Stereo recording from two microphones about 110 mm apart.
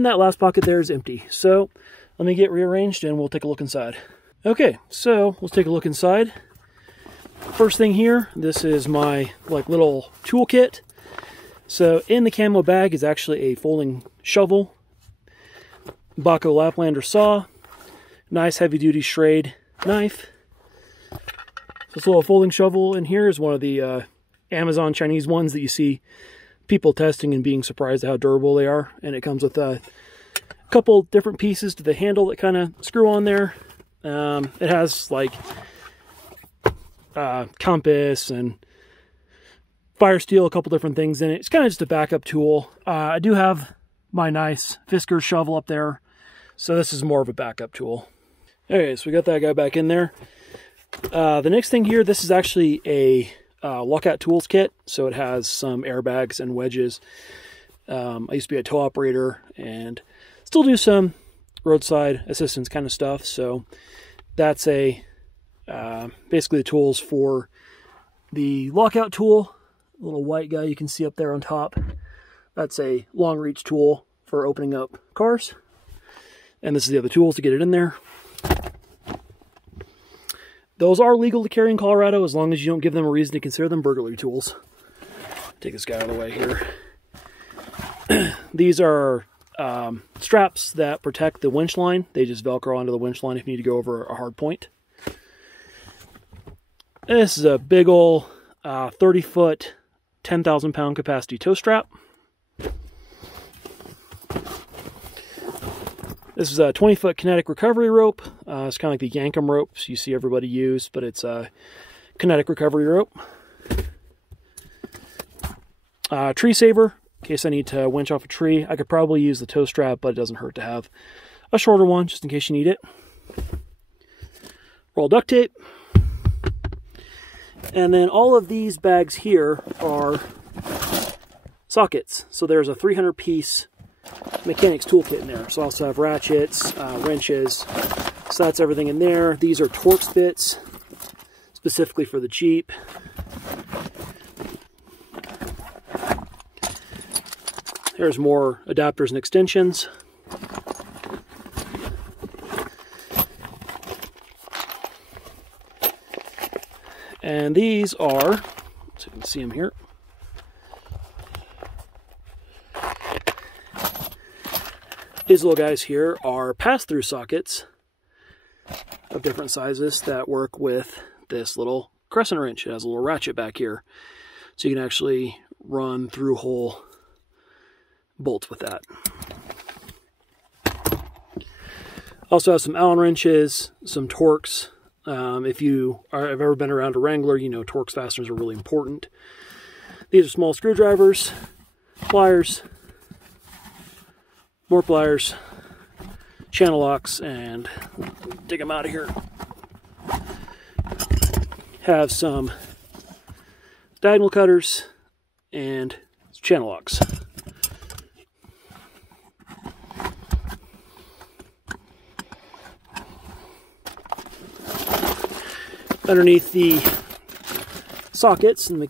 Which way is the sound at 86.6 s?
10° right (ahead or behind).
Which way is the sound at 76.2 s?
Centre (ahead or behind).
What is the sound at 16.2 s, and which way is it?
Speech, centre (ahead or behind).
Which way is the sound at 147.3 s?
35° right (ahead or behind).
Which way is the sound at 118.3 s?
15° right (ahead or behind).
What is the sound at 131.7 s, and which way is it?
Speech, 20° right (ahead or behind).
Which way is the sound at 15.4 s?
10° right (ahead or behind).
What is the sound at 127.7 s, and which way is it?
Speech, 90° right.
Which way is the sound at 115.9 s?
5° right (ahead or behind).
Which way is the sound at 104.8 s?
35° right (ahead or behind).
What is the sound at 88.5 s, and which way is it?
Speech, centre (ahead or behind).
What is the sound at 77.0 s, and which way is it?
Speech, 15° left (ahead or behind).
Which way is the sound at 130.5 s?
20° right (ahead or behind).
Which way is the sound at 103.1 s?
35° right (ahead or behind).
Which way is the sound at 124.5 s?
5° right (ahead or behind).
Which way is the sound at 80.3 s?
15° right (ahead or behind).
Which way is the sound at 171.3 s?
5° right (ahead or behind).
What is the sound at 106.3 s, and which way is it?
Speech, 5° right (ahead or behind).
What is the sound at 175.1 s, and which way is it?
Speech, centre (ahead or behind).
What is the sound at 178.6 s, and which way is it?
Speech, 15° right (ahead or behind).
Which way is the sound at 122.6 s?
15° right (ahead or behind).